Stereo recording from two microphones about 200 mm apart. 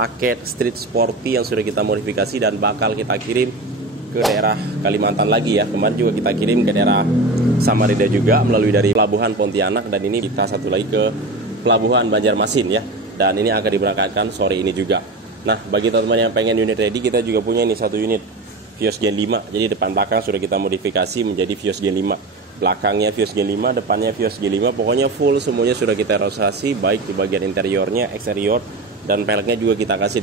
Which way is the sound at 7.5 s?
45° right (ahead or behind).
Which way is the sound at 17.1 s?
50° right (ahead or behind).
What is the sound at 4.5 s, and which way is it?
A man's voice, 55° right (ahead or behind).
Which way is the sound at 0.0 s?
45° right (ahead or behind).